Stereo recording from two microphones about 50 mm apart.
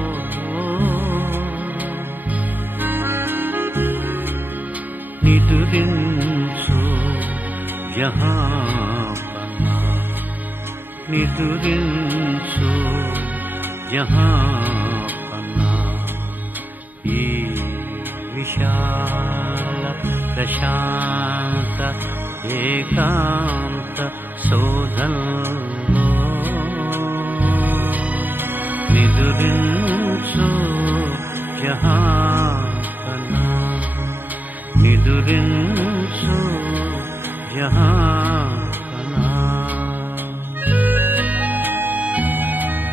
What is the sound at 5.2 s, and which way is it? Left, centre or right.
Music, right.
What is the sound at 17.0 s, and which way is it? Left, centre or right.
Music, right.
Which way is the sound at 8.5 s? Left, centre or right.
Right.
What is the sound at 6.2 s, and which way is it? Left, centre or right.
Music, right.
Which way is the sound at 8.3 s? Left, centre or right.
Right.